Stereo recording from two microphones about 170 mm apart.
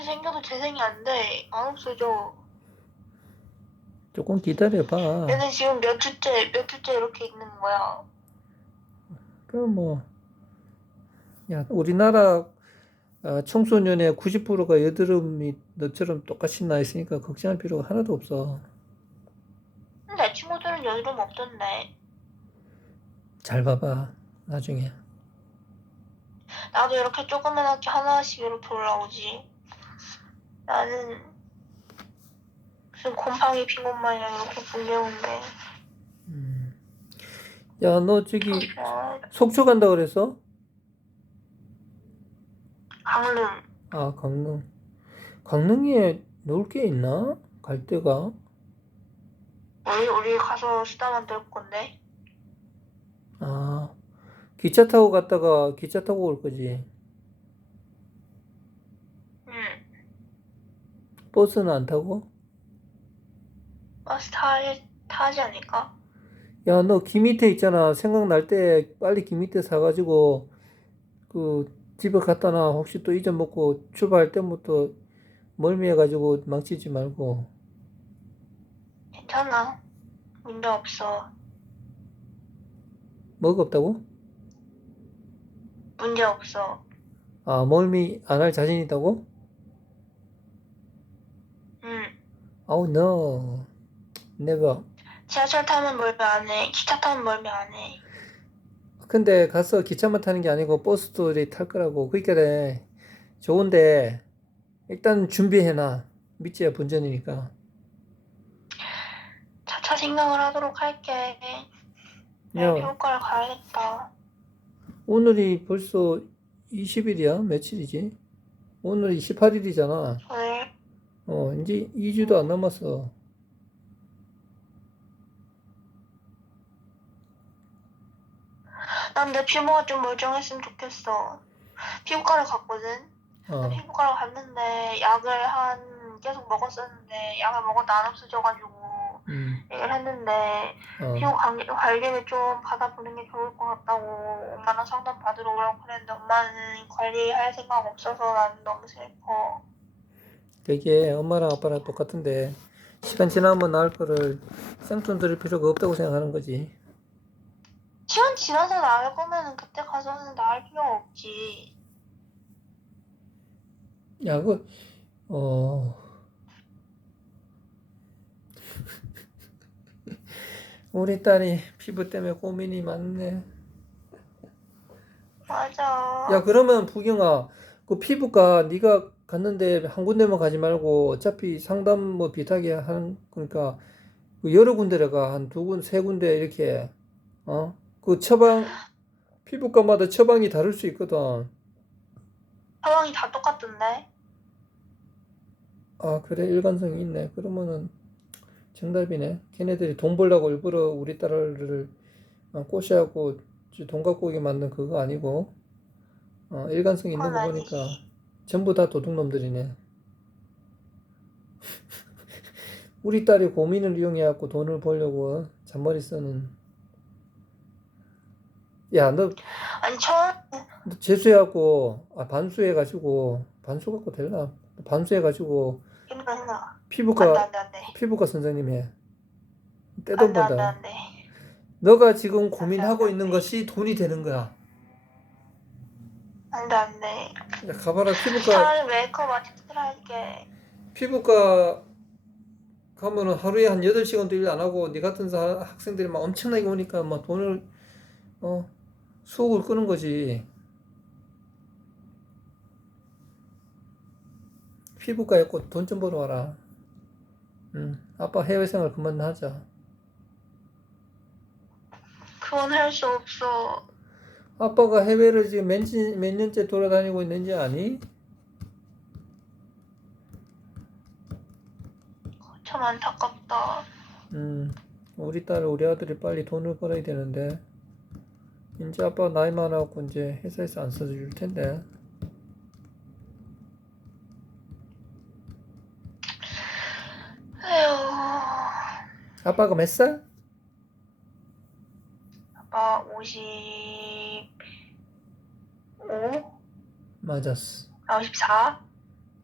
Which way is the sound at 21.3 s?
5° right (ahead or behind).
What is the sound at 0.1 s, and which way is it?
A woman's voice, 5° right (ahead or behind).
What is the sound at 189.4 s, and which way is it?
Speech, 20° right (ahead or behind).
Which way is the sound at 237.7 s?
15° right (ahead or behind).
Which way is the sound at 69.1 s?
15° right (ahead or behind).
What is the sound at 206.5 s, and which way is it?
Speech, 20° right (ahead or behind).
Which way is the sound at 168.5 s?
25° right (ahead or behind).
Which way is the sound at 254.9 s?
15° right (ahead or behind).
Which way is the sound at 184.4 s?
20° right (ahead or behind).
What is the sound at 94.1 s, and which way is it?
Finger snapping, 20° right (ahead or behind).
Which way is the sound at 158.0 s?
5° right (ahead or behind).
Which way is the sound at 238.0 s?
5° right (ahead or behind).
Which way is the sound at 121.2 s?
20° right (ahead or behind).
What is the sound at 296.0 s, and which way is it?
A woman's voice, 5° right (ahead or behind).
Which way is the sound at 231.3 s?
20° right (ahead or behind).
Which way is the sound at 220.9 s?
25° right (ahead or behind).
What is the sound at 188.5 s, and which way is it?
Speech, 5° right (ahead or behind).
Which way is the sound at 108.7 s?
5° right (ahead or behind).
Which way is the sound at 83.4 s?
15° right (ahead or behind).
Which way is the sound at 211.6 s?
25° right (ahead or behind).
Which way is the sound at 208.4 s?
25° right (ahead or behind).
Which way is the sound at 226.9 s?
20° right (ahead or behind).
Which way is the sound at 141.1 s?
5° right (ahead or behind).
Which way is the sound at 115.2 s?
20° right (ahead or behind).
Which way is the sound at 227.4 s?
5° right (ahead or behind).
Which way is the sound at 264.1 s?
20° right (ahead or behind).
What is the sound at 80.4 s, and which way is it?
A woman's voice, 5° right (ahead or behind).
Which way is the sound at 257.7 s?
20° right (ahead or behind).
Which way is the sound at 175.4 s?
5° right (ahead or behind).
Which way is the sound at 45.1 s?
15° right (ahead or behind).